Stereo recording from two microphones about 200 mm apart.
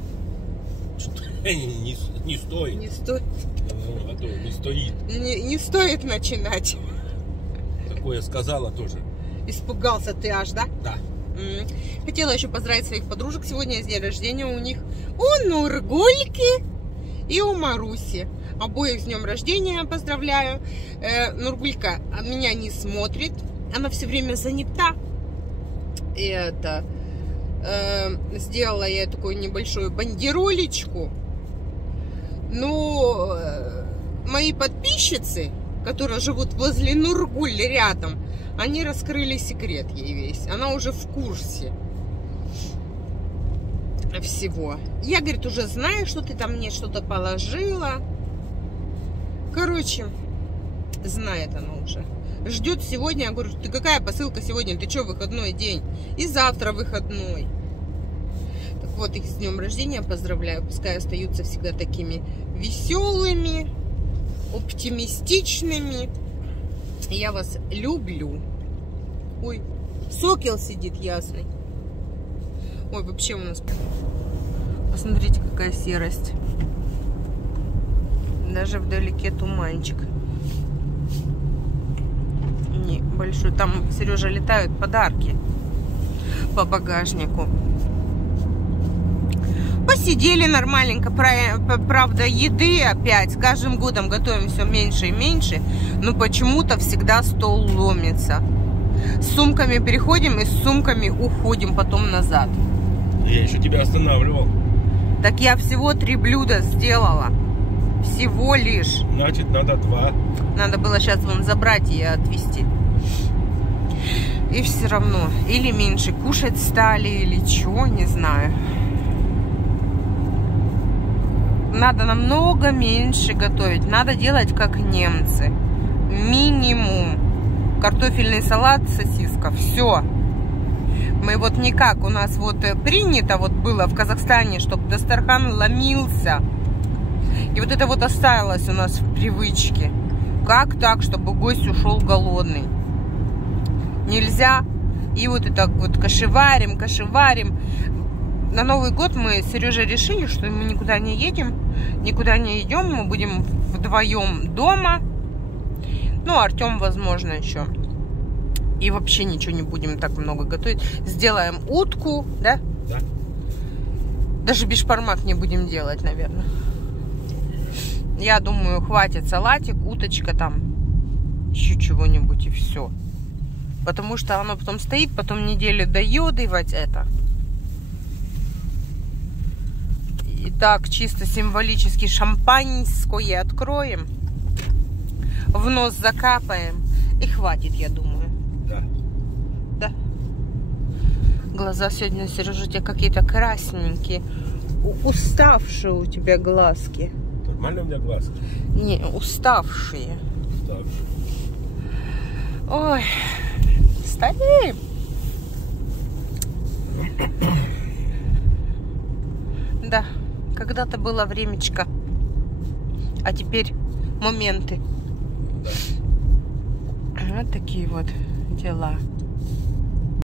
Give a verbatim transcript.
Не, не стоит. Не стоит. А то не стоит. Не, не стоит начинать. Такое сказала тоже. Испугался ты аж, да? Да. М-м. Хотела еще поздравить своих подружек. Сегодня день рождения у них. У Нургульки и у Маруси. Обоих с днем рождения поздравляю. Э, Нургулька меня не смотрит. Она все время занята. И это... Э, сделала я такую небольшую бандеролечку. Но э, мои подписчицы, которые живут возле Нургули рядом, они раскрыли секрет ей весь. Она уже в курсе всего. Я, говорит, уже знаю, что ты там мне что-то положила. Короче, знает она уже. Ждет сегодня. Я говорю, ты какая посылка сегодня? Ты что, выходной день? И завтра выходной. Так вот, их с днем рождения поздравляю. Пускай остаются всегда такими веселыми, оптимистичными. Я вас люблю. Ой, сокол сидит ясный. Ой, вообще у нас... Посмотрите, какая серость. Даже вдалеке туманчик. Не, большой. Там, Сережа, летают подарки по багажнику. Посидели нормальненько. Правда, еды опять с каждым годом готовим все меньше и меньше. Но почему-то всегда стол ломится. С сумками переходим и с сумками уходим потом назад. Я еще тебя останавливал. Так я всего три блюда сделала. Всего лишь. Значит, надо два. Надо было сейчас вон забрать и отвезти. И все равно. Или меньше кушать стали, или чего, не знаю. Надо намного меньше готовить. Надо делать как немцы. Минимум. Картофельный салат, сосиска. Все. Мы вот никак. У нас вот принято вот было в Казахстане, чтобы дастархан ломился. И вот это вот осталось у нас в привычке. Как так, чтобы гость ушел голодный? Нельзя. И вот это вот кашеварим, кашеварим. На Новый год мы с Сережей решили, что мы никуда не едем, никуда не идем. Мы будем вдвоем дома. Ну, Артем, возможно, еще. И вообще ничего не будем так много готовить. Сделаем утку, да? Да. Даже бешбармак не будем делать, наверное. Я думаю, хватит салатик, уточка там, еще чего-нибудь и все. Потому что оно потом стоит, потом неделю доедывать это. И так чисто символически шампанское откроем, в нос закапаем и хватит, я думаю. Да. Да. Глаза сегодня, Сережа, у тебя какие-то красненькие, уставшие у тебя глазки. Нормально у меня глазки? Не, уставшие. Уставшие. Ой, стареем. Да, когда-то было времечко, а теперь моменты. Да. Вот такие вот дела.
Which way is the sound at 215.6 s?
15° left (ahead or behind).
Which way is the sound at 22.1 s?
Centre (ahead or behind).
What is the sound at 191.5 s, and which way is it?
Speech, 15° left (ahead or behind).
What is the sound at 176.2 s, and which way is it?
Speech, 15° left (ahead or behind).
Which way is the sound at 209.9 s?
15° left (ahead or behind).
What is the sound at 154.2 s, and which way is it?
Vehicle, 10° left (ahead or behind).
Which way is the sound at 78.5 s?
Centre (ahead or behind).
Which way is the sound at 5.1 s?
5° right (ahead or behind).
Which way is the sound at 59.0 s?
Centre (ahead or behind).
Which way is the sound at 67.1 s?
5° right (ahead or behind).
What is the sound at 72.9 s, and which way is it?
Speech, centre (ahead or behind).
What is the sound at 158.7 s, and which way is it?
Speech, 10° left (ahead or behind).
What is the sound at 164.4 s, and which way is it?
Speech, 15° left (ahead or behind).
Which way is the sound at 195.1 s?
60° left (ahead or behind).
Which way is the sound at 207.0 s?
55° left (ahead or behind).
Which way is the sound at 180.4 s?
10° left (ahead or behind).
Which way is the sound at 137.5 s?
10° left (ahead or behind).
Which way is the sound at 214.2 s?
25° left (ahead or behind).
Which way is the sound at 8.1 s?
20° left (ahead or behind).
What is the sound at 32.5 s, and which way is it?
Speech, centre (ahead or behind).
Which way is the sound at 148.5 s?
15° left (ahead or behind).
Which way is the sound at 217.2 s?
10° left (ahead or behind).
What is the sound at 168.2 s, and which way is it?
Speech, 10° left (ahead or behind).